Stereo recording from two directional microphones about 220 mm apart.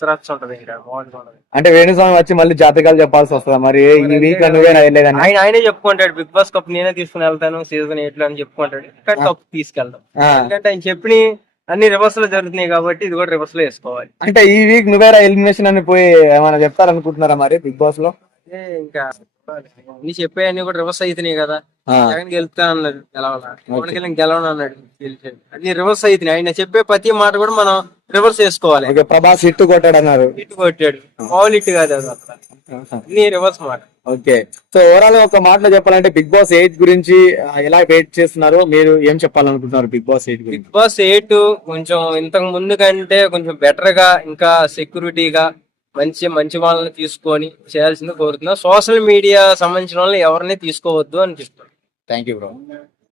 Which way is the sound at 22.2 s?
5° left (ahead or behind).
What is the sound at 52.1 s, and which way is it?
Speech, 50° left (ahead or behind).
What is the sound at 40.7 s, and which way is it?
Speech, 5° left (ahead or behind).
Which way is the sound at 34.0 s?
50° left (ahead or behind).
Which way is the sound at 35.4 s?
50° left (ahead or behind).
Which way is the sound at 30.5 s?
Centre (ahead or behind).